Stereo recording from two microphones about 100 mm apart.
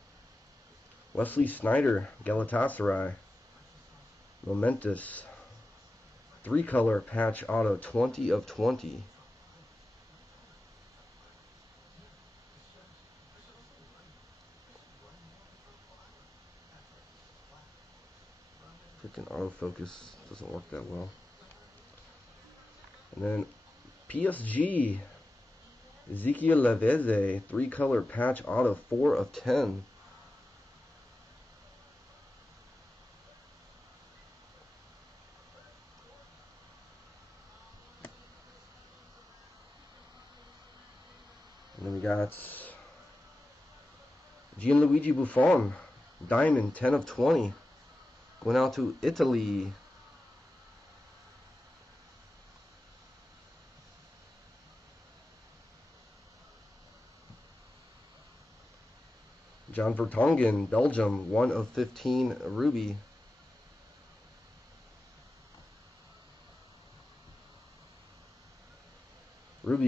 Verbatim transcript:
Wesley Sneijder, Galatasaray. Momentous. Three color patch auto, twenty of twenty. Freaking autofocus doesn't work that well. And then P S G, Ezekiel Lavezzi, three color patch auto, four of ten. And then we got Gianluigi Buffon, diamond, ten of twenty. Going out to Italy. John Vertonghen, Belgium, one of fifteen, ruby. Ruby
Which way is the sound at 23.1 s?
25° left (ahead or behind).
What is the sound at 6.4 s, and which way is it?
Speech, 15° left (ahead or behind).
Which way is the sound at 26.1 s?
20° left (ahead or behind).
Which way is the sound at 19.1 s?
Centre (ahead or behind).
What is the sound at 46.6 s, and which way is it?
Speech, 10° left (ahead or behind).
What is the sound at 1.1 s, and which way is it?
Speech, 15° left (ahead or behind).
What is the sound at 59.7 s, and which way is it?
Speech, 15° left (ahead or behind).